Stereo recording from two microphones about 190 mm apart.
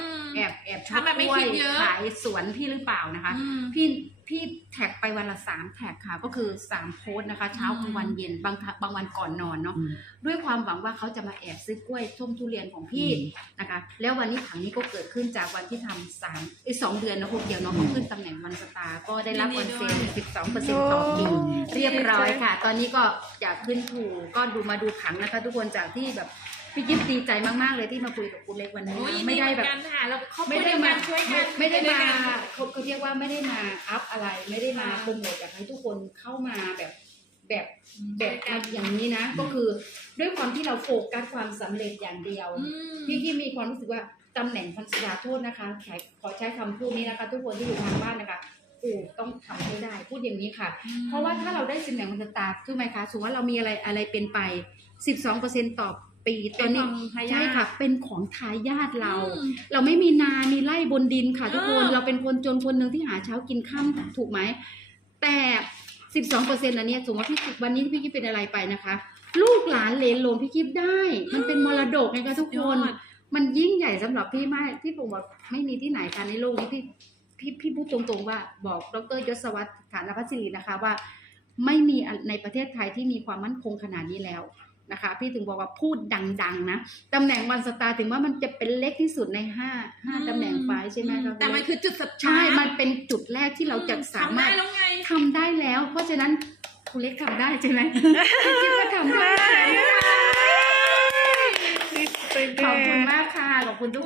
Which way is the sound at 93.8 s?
75° left (ahead or behind).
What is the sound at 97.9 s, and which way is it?
Speech, centre (ahead or behind).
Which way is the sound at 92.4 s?
15° left (ahead or behind).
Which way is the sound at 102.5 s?
5° right (ahead or behind).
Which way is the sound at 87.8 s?
15° left (ahead or behind).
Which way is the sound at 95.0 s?
15° left (ahead or behind).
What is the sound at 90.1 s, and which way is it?
A woman's voice, 15° left (ahead or behind).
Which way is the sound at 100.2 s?
Centre (ahead or behind).